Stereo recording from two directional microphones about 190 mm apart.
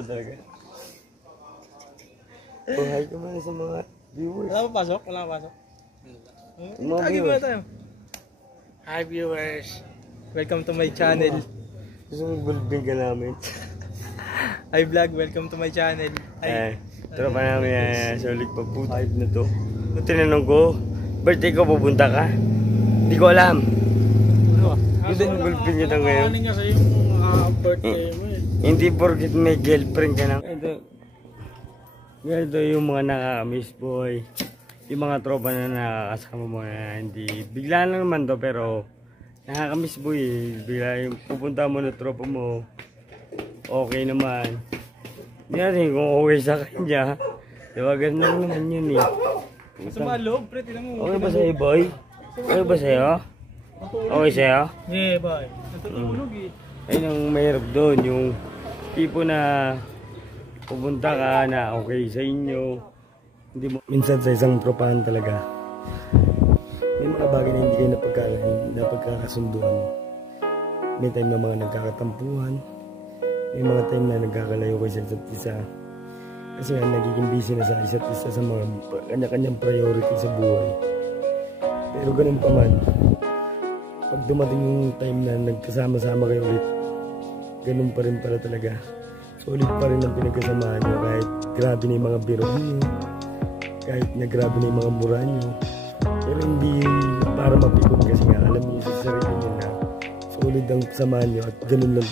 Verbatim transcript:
Talaga. Oh, hi ka muna sa mga viewers. Wala pa pasok? Wala pa pasok? Tagi muna tayo. Hi viewers. Welcome to my channel. Gusto mo gulbing ka namin? Hi vlog, welcome to my channel. Ay, tropa namin yan. Sulit pa po tayo na to. Kung tinanong ko, birthday ko pupunta ka? Hindi ko alam. Ano? Gusto mo gulbing kita ngayon? Ano niya sa'yo yung birthday mo eh. Hindi porket may girlfriend ka na. Ito, ito yung mga nakakamiss boy. Yung mga tropa na nakakasama mo na hindi. Bigla lang naman to pero nakakamiss boy. Bigla yung pupunta mo na tropa mo. Okay naman. Hindi natin kung okay sa kanya. Diba ganda naman yun eh. Sa mga loob pre, tinan mo. Okay ba sa'yo boy? Okay ba sa'yo? Okay sa'yo? Yeah boy. Natutulog eh. Ayun ang mahirap doon, yung tipo na pupunta ka na okay sa inyo. Hindi mo, minsan sa isang tropahan talaga, may mga bagay na hindi kayo napagkakasunduan. May time na mga nagkakatampuhan, may mga time na nagkakalayo kayo sa isa't isa. Kasi nga nagiging busy na sa isa't isa sa mga kanya-kanyang priority sa buhay. Pero ganun pa man, pag dumating yung time na nagkasama-sama kayo ulit, ganun pa rin pala talaga. Solid pa rin ang pinagkasamahan nyo kahit grabe na yung mga biro nyo, kahit na grabe na yung mga mura nyo. Pero hindi para mapikon kasi nga alam nyo sa sarili nyo na solid ang samahan nyo at ganun lang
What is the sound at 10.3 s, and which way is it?
Speech, 55° left (ahead or behind).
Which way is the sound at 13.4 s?
50° left (ahead or behind).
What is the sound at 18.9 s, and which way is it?
Speech, 10° left (ahead or behind).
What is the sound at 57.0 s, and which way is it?
A man's voice, 5° left (ahead or behind).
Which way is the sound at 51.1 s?
10° right (ahead or behind).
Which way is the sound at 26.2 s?
25° left (ahead or behind).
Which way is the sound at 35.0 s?
Centre (ahead or behind).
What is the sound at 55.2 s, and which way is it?
Speech, 20° left (ahead or behind).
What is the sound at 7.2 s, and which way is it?
Speech, 55° left (ahead or behind).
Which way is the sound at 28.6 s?
5° right (ahead or behind).